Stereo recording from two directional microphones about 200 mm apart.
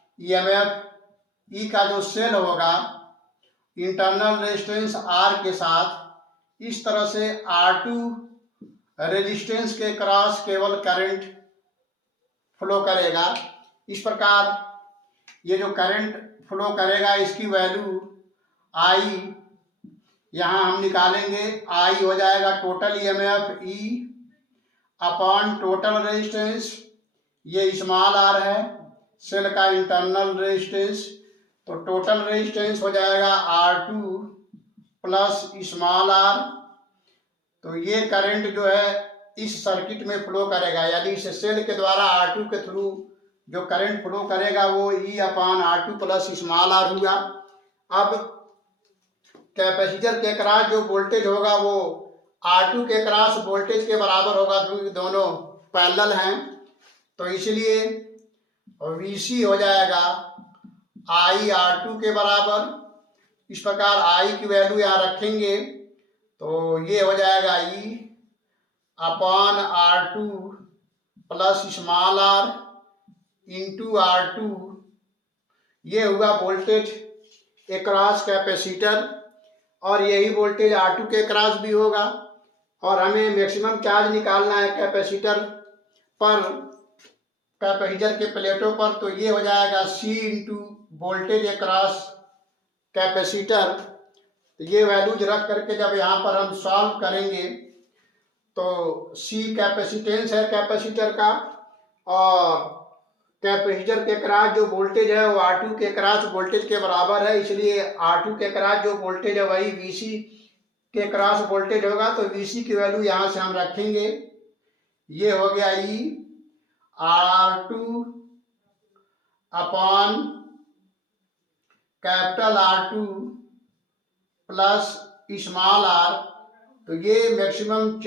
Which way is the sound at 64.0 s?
Centre (ahead or behind).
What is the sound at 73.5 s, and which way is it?
Speech, centre (ahead or behind).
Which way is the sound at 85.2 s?
15° left (ahead or behind).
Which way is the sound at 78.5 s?
10° left (ahead or behind).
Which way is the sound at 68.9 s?
Centre (ahead or behind).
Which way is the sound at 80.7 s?
5° left (ahead or behind).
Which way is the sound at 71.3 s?
Centre (ahead or behind).